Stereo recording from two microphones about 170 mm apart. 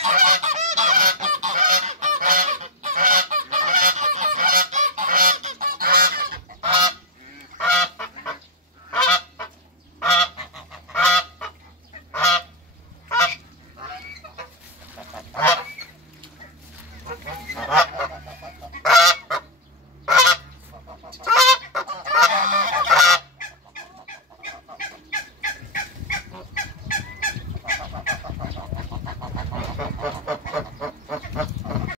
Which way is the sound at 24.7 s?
55° left (ahead or behind).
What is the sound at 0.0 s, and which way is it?
Goose, 50° right (ahead or behind).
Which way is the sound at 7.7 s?
5° left (ahead or behind).